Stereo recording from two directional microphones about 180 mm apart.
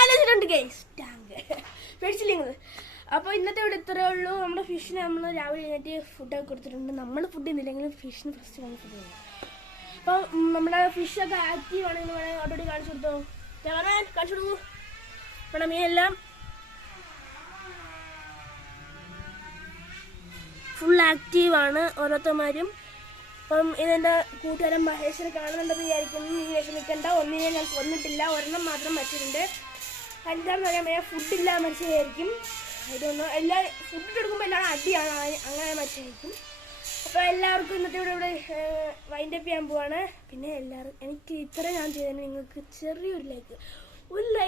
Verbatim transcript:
പേടിച്ചില്ലെങ്കിൽ. അപ്പോൾ ഇന്നത്തെ ഇവിടെ ഇത്രയേ ഉള്ളൂ. നമ്മുടെ ഫിഷിന് നമ്മൾ രാവിലെ എഴുന്നേറ്റ് ഫുഡൊക്കെ കൊടുത്തിട്ടുണ്ട്. നമ്മൾ ഫുഡ് തിന്നില്ലെങ്കിലും ഫിഷിന് ഫസ്റ്റ് വന്ന് ഫുഡ് ചെയ്യണം. അപ്പോൾ നമ്മുടെ ഫിഷൊക്കെ ആക്റ്റീവ് ആണെന്ന് വേണമെങ്കിൽ ഓൾറെഡി കാണിച്ചു കൊടുത്തോ. ക്യാമറമാൻ കാണിച്ചു കൊടുക്കൂ. നമ്മുടെ മീനെല്ലാം ഫുൾ ആക്റ്റീവാണ് ഓരോരുത്തന്മാരും. അപ്പം ഇതെൻ്റെ കൂട്ടുകാരൻ മഹേശ്വര കാണുന്നുണ്ടെന്ന് വിചാരിക്കുന്നു. നീ വിഷമിക്കണ്ട, ഒന്നിനെ ഞാൻ കൊന്നിട്ടില്ല, ഒരെണ്ണം മാത്രം മരിച്ചിട്ടുണ്ട്. എന്താണെന്ന് പറയാൻ ഫുഡില്ല മരിച്ചതായിരിക്കും. ഇതൊന്നും എല്ലാ ഫുഡ് എടുക്കുമ്പോൾ എല്ലാം അടിയാണ്, അങ്ങനെ മരിച്ചതായിരിക്കും. അപ്പോൾ എല്ലാവർക്കും ഇന്നത്തെ ഇവിടെ ഇവിടെ വൈൻഡപ്പ് ചെയ്യാൻ പോവാണ്. പിന്നെ എല്ലാവരും എനിക്ക് ഇത്ര ഞാൻ ചെയ്തതിന് നിങ്ങൾക്ക് ചെറിയൊരു ലൈക്ക് ഒരു ലൈക്ക്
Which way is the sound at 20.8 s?
10° right (ahead or behind).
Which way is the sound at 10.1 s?
20° left (ahead or behind).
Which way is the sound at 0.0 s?
15° left (ahead or behind).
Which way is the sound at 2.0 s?
20° left (ahead or behind).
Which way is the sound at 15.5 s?
5° left (ahead or behind).